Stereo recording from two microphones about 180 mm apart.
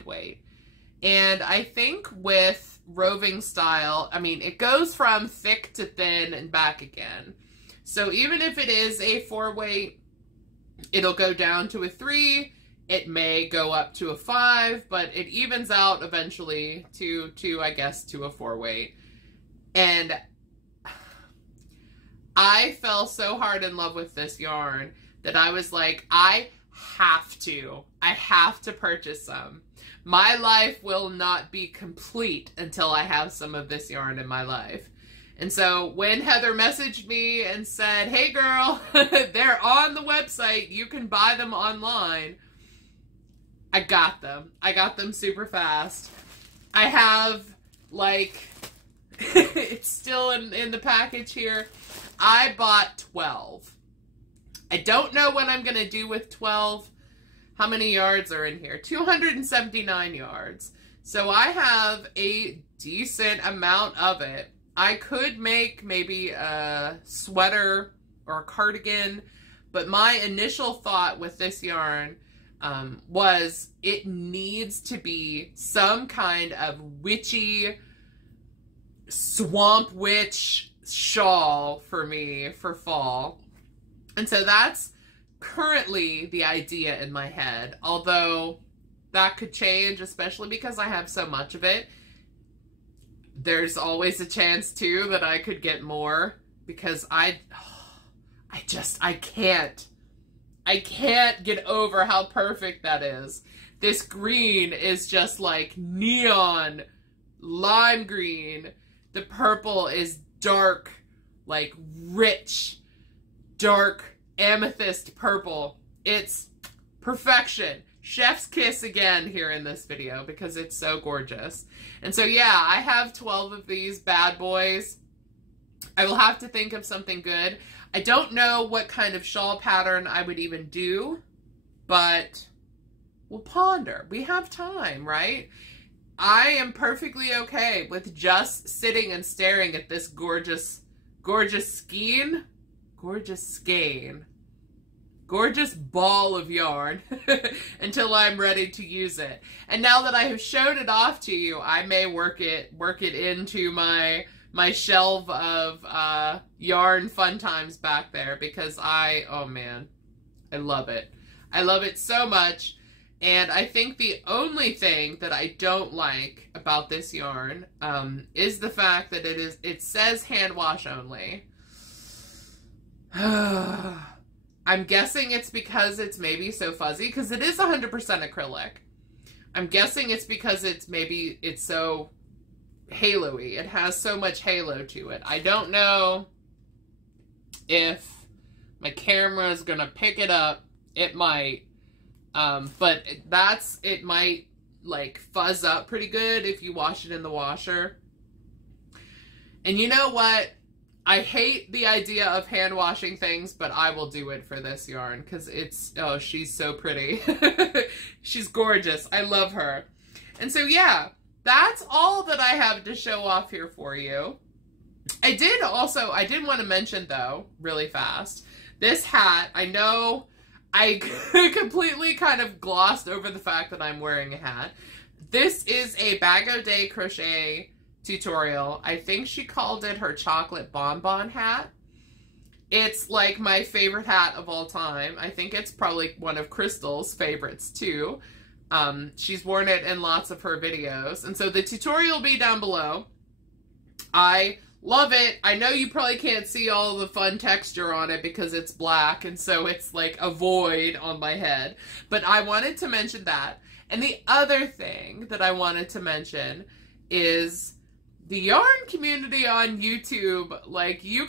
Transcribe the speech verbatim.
lightweight. And I think with roving style, I mean, it goes from thick to thin and back again. So even if it is a four weight, it'll go down to a three. It may go up to a five, but it evens out eventually to, to I guess, to a four weight. And I fell so hard in love with this yarn that I was like, I have to, I have to purchase some. My life will not be complete until I have some of this yarn in my life. And so when Heather messaged me and said, hey girl, they're on the website, you can buy them online, I got them. I got them super fast. I have, like, it's still in, in the package here. I bought twelve. I don't know what I'm going to do with twelve. How many yards are in here? two hundred seventy-nine yards. So I have a decent amount of it. I could make maybe a sweater or a cardigan, but my initial thought with this yarn um, was it needs to be some kind of witchy swamp witch shawl for me for fall. And so that's currently the idea in my head, although that could change, especially because I have so much of it. There's always a chance too that I could get more because I, I just, I can't, I can't get over how perfect that is. This green is just like neon lime green. The purple is dark, like rich, dark amethyst purple. It's perfection. Chef's kiss again here in this video because it's so gorgeous. And so yeah, I have twelve of these bad boys. I will have to think of something good. I don't know what kind of shawl pattern I would even do, but we'll ponder. We have time, right? I am perfectly okay with just sitting and staring at this gorgeous, gorgeous skein, gorgeous skein. Gorgeous ball of yarn until I'm ready to use it. And now that I have showed it off to you, I may work it work it into my my shelf of uh, yarn fun times back there because I, oh man, I love it. I love it so much. And I think the only thing that I don't like about this yarn um, is the fact that it is it says hand wash only. I'm guessing it's because it's maybe so fuzzy, because it is one hundred percent acrylic. I'm guessing it's because it's maybe it's so halo-y. It has so much halo to it. I don't know if my camera is going to pick it up. It might. Um, but that's, it might like fuzz up pretty good if you wash it in the washer. And you know what? I hate the idea of hand washing things, but I will do it for this yarn because it's, oh, she's so pretty. She's gorgeous. I love her. And so, yeah, that's all that I have to show off here for you. I did also, I did want to mention, though, really fast, this hat, I know I completely kind of glossed over the fact that I'm wearing a hat. This is a Bag O' Day crochet tutorial. I think she called it her chocolate bonbon hat. It's like my favorite hat of all time. I think it's probably one of Crystal's favorites too. Um, she's worn it in lots of her videos. And so the tutorial will be down below. I love it. I know you probably can't see all the fun texture on it because it's black and so it's like a void on my head. But I wanted to mention that. And the other thing that I wanted to mention is the yarn community on YouTube. Like, you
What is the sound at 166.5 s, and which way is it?
Speech, 20° right (ahead or behind).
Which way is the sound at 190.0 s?
25° right (ahead or behind).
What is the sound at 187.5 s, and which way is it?
A woman's voice, 30° right (ahead or behind).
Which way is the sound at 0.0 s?
20° right (ahead or behind).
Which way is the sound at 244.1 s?
15° right (ahead or behind).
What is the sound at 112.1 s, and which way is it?
A woman's voice, 20° right (ahead or behind).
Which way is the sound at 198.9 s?
20° right (ahead or behind).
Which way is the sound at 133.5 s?
15° right (ahead or behind).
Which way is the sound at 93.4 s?
15° right (ahead or behind).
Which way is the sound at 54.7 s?
15° right (ahead or behind).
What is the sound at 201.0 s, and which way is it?
Speech, 20° right (ahead or behind).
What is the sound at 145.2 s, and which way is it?
Speech, 20° right (ahead or behind).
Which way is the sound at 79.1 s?
15° right (ahead or behind).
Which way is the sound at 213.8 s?
15° right (ahead or behind).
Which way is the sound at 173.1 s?
20° right (ahead or behind).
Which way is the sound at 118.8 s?
15° right (ahead or behind).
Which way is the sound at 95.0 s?
15° right (ahead or behind).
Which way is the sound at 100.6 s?
25° right (ahead or behind).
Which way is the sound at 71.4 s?
15° right (ahead or behind).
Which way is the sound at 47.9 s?
15° right (ahead or behind).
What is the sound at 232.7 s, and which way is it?
Speech, 20° right (ahead or behind).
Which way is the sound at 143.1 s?
20° right (ahead or behind).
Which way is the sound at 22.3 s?
20° right (ahead or behind).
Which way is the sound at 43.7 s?
20° right (ahead or behind).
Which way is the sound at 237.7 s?
20° right (ahead or behind).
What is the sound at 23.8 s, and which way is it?
Speech, 20° right (ahead or behind).